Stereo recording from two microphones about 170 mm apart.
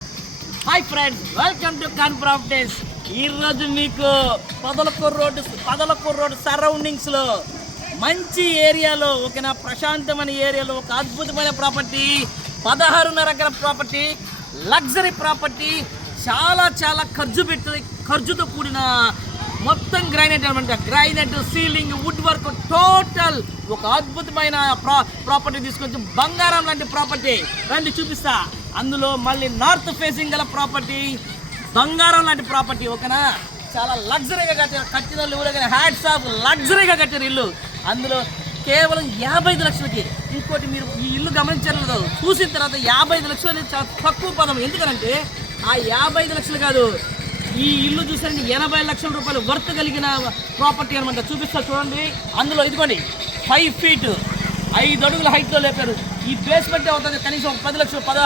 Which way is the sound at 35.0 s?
Centre (ahead or behind).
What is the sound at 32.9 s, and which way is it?
Speech, 15° right (ahead or behind).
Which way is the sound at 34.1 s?
30° right (ahead or behind).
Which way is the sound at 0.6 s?
5° right (ahead or behind).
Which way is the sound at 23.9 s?
5° left (ahead or behind).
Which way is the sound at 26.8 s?
20° left (ahead or behind).